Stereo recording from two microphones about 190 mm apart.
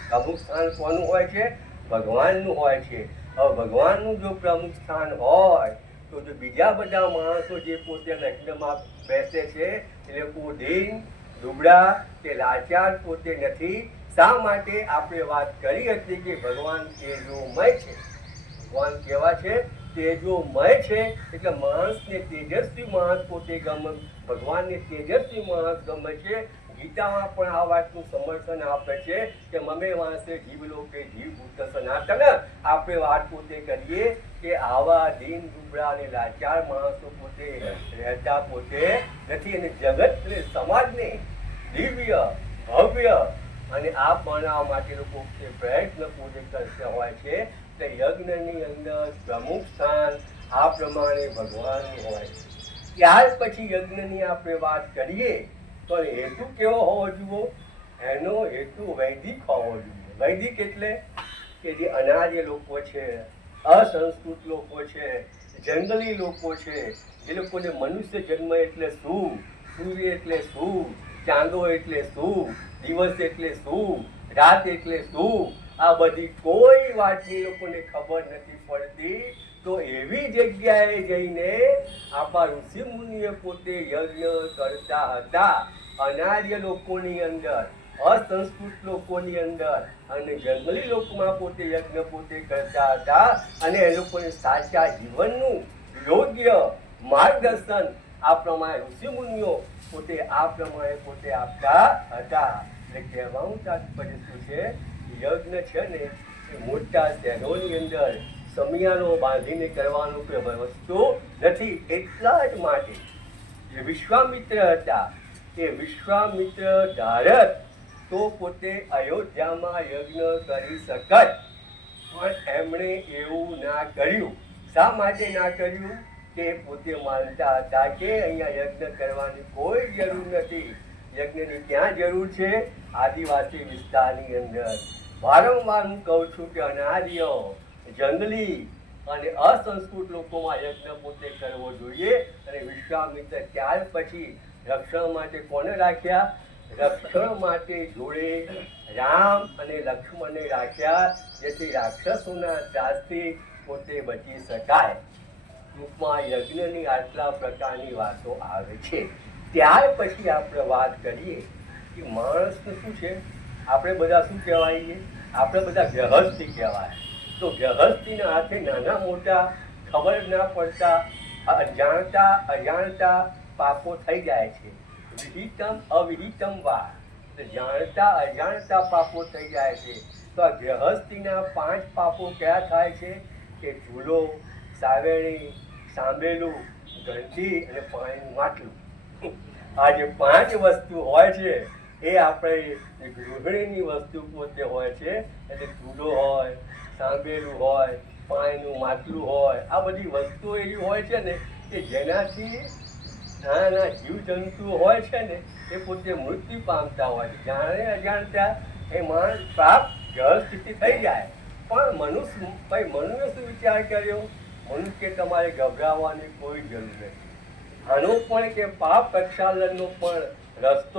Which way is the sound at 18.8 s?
15° right (ahead or behind).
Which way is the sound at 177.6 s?
20° right (ahead or behind).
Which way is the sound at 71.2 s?
20° right (ahead or behind).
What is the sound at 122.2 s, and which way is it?
A man's voice, 20° right (ahead or behind).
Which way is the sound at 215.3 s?
20° right (ahead or behind).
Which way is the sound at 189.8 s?
20° right (ahead or behind).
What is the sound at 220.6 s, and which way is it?
A man's voice, 20° right (ahead or behind).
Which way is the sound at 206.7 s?
20° right (ahead or behind).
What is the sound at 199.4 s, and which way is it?
A man's voice, 20° right (ahead or behind).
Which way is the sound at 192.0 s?
20° right (ahead or behind).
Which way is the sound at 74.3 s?
20° right (ahead or behind).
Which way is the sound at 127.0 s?
20° right (ahead or behind).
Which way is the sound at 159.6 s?
20° right (ahead or behind).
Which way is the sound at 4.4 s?
15° right (ahead or behind).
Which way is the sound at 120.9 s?
20° right (ahead or behind).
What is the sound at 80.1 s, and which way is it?
A man's voice, 20° right (ahead or behind).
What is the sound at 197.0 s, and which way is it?
Speech, 20° right (ahead or behind).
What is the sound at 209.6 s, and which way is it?
A man's voice, 20° right (ahead or behind).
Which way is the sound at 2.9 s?
15° right (ahead or behind).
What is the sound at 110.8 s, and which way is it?
A man's voice, 20° right (ahead or behind).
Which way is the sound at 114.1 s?
20° right (ahead or behind).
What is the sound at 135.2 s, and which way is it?
A man's voice, 20° right (ahead or behind).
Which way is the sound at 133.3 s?
25° right (ahead or behind).